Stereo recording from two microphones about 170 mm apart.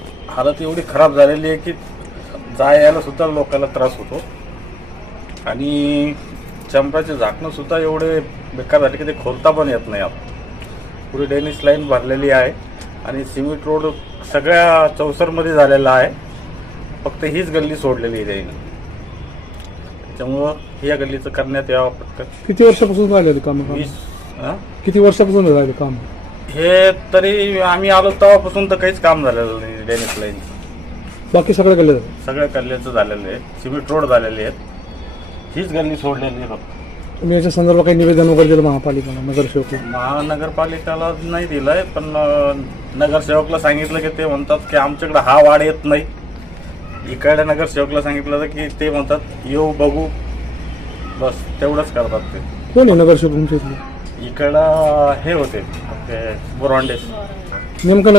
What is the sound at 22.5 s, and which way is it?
A man's voice, 35° left (ahead or behind).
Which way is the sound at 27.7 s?
15° right (ahead or behind).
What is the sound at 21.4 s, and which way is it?
A man's voice, 15° right (ahead or behind).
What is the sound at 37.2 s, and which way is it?
A man's voice, 35° left (ahead or behind).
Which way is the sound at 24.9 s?
40° left (ahead or behind).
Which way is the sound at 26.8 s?
20° right (ahead or behind).